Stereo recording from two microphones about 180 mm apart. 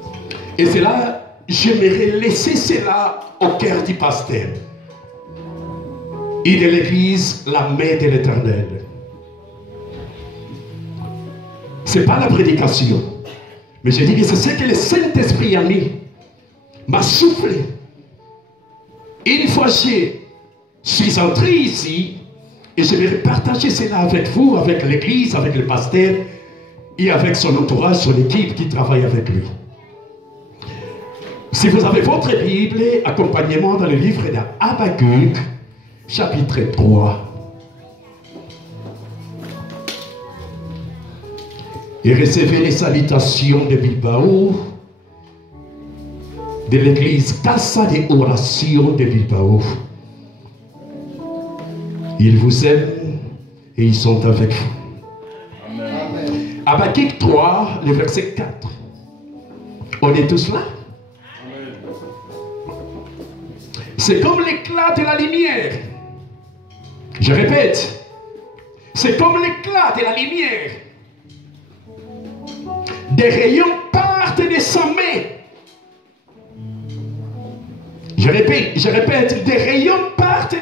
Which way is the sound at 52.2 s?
50° left (ahead or behind).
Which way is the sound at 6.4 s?
50° left (ahead or behind).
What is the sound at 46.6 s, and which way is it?
Speech, 50° left (ahead or behind).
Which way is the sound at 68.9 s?
50° left (ahead or behind).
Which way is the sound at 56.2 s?
50° left (ahead or behind).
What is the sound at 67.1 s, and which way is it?
A man's voice, 50° left (ahead or behind).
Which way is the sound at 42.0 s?
50° left (ahead or behind).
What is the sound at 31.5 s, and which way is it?
Speech, 50° left (ahead or behind).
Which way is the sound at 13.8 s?
50° left (ahead or behind).